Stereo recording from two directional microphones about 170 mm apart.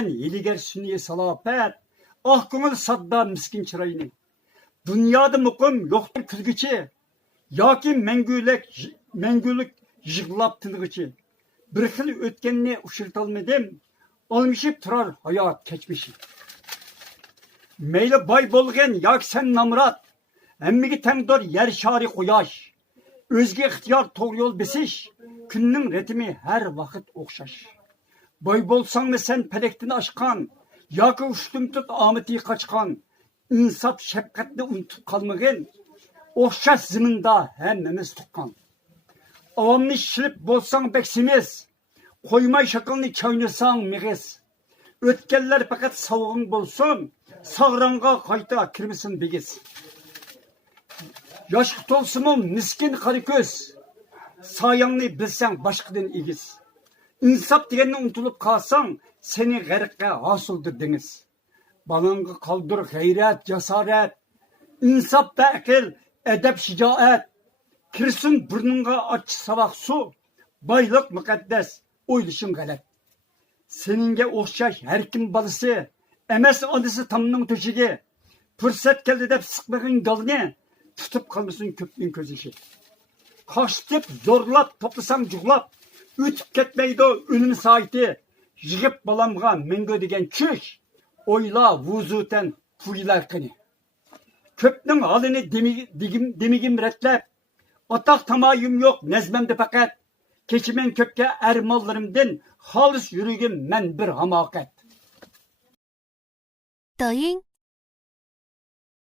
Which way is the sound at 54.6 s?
15° right (ahead or behind).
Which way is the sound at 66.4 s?
20° right (ahead or behind).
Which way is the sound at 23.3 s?
10° right (ahead or behind).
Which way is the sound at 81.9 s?
15° right (ahead or behind).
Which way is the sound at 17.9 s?
15° right (ahead or behind).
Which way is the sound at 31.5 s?
15° right (ahead or behind).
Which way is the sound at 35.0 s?
20° right (ahead or behind).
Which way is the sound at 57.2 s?
15° right (ahead or behind).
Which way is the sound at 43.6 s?
20° right (ahead or behind).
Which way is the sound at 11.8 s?
10° right (ahead or behind).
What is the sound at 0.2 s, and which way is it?
Speech, 15° right (ahead or behind).